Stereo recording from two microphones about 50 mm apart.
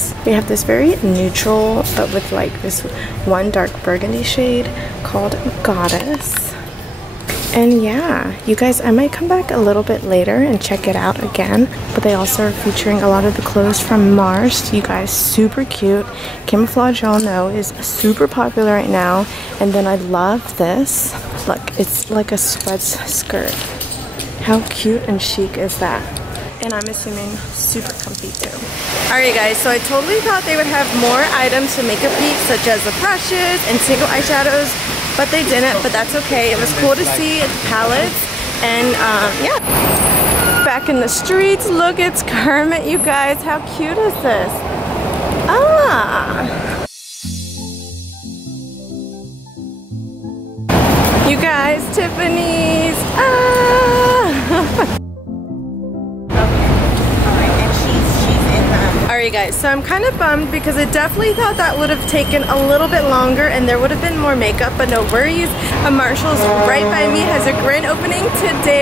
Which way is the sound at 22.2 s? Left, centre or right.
Centre.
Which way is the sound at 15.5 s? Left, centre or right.
Centre.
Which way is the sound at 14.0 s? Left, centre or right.
Left.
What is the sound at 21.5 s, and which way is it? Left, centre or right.
Speech, left.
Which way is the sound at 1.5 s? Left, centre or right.
Left.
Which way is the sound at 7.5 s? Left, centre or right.
Centre.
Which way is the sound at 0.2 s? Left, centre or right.
Centre.